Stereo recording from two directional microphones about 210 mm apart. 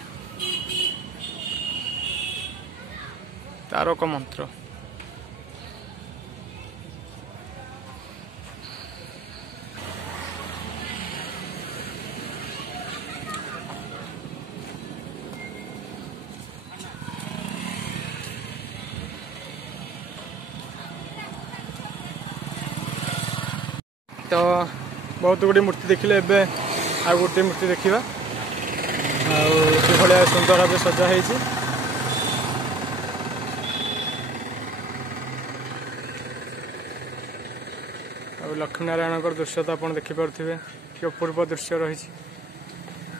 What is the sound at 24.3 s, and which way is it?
Speech, centre (ahead or behind).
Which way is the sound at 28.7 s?
40° right (ahead or behind).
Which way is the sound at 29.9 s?
15° right (ahead or behind).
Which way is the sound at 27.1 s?
Centre (ahead or behind).